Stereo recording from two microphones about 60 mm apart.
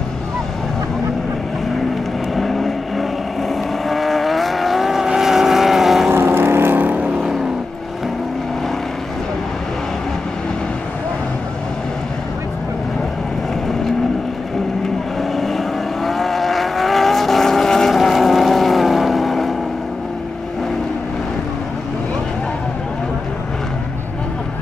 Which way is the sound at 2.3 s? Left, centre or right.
Centre.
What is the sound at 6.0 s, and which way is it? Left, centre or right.
Vehicle, right.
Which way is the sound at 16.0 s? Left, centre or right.
Centre.